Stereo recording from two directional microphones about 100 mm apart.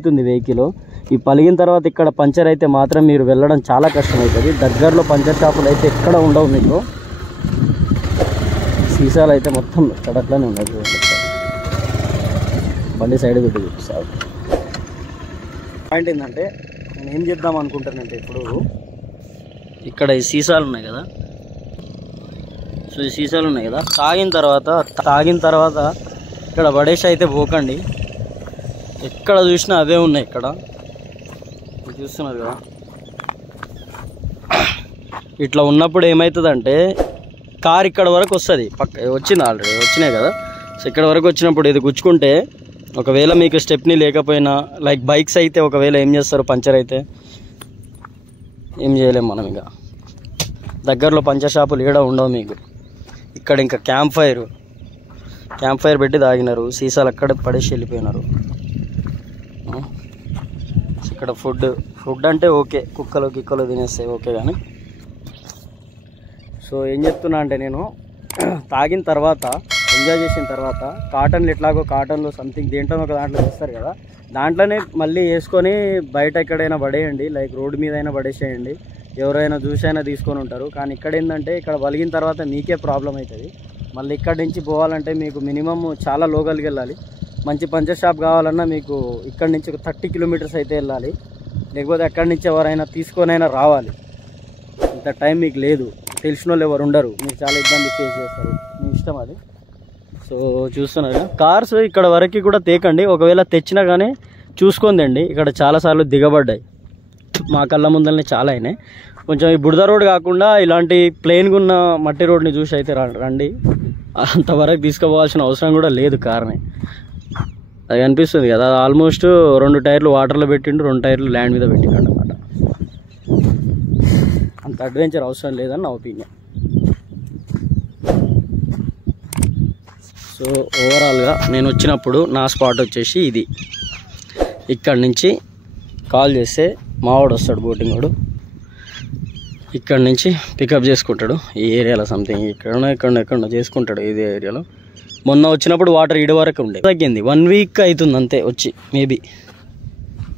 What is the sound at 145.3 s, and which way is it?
Speech, 35° left (ahead or behind).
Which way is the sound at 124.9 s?
40° left (ahead or behind).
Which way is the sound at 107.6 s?
50° right (ahead or behind).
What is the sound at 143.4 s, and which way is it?
Speech, 40° left (ahead or behind).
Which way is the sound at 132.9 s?
20° left (ahead or behind).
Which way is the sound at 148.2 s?
5° right (ahead or behind).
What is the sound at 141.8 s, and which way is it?
Speech, 15° left (ahead or behind).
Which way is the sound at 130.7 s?
Centre (ahead or behind).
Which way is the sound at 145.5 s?
15° left (ahead or behind).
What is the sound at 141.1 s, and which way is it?
Speech, centre (ahead or behind).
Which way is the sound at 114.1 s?
70° right (ahead or behind).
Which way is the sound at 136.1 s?
45° left (ahead or behind).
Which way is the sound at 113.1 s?
55° right (ahead or behind).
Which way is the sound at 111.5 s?
25° right (ahead or behind).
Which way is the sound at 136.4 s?
25° left (ahead or behind).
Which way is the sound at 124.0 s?
35° left (ahead or behind).